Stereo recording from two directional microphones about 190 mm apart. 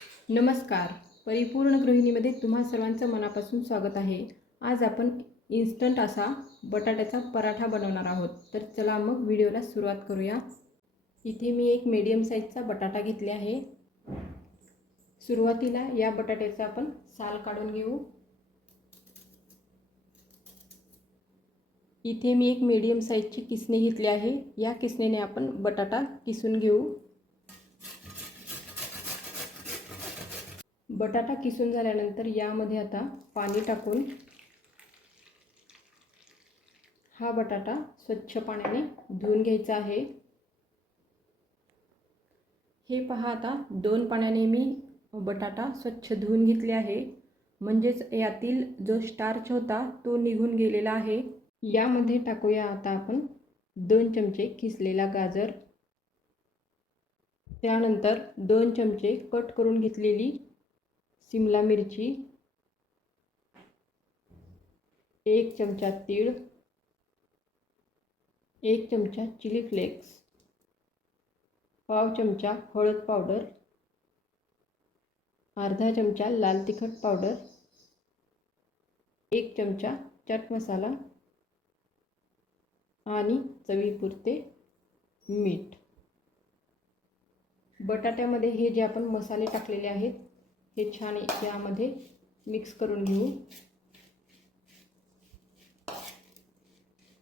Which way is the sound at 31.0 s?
45° left (ahead or behind).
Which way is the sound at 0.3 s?
65° left (ahead or behind).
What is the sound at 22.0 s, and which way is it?
A woman's voice, 25° left (ahead or behind).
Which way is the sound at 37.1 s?
45° left (ahead or behind).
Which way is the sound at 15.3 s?
50° left (ahead or behind).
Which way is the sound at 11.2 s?
40° left (ahead or behind).